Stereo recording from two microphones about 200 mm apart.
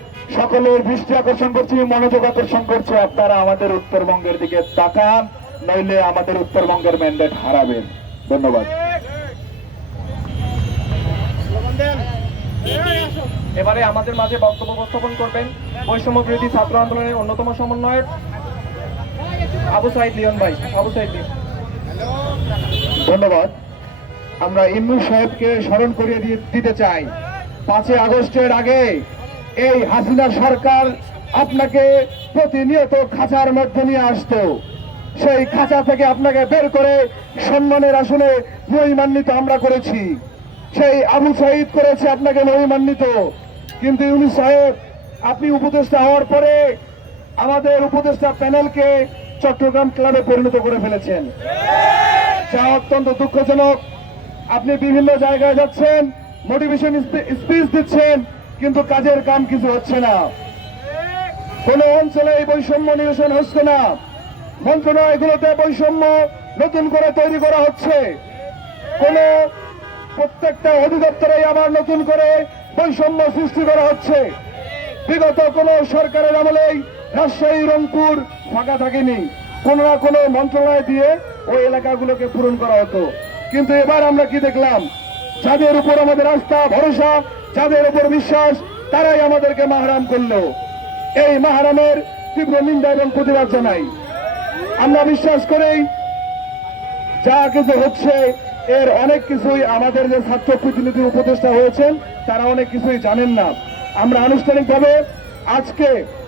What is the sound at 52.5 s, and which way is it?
A man's voice, 40° left (ahead or behind).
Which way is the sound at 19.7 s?
40° left (ahead or behind).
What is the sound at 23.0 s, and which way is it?
A man's voice, 45° left (ahead or behind).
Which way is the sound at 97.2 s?
40° left (ahead or behind).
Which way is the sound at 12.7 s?
50° left (ahead or behind).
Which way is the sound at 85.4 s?
45° left (ahead or behind).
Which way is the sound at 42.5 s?
40° left (ahead or behind).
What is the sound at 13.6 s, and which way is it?
Speech, 40° left (ahead or behind).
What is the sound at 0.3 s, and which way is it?
Speech, 40° left (ahead or behind).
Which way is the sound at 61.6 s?
45° left (ahead or behind).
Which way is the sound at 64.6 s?
40° left (ahead or behind).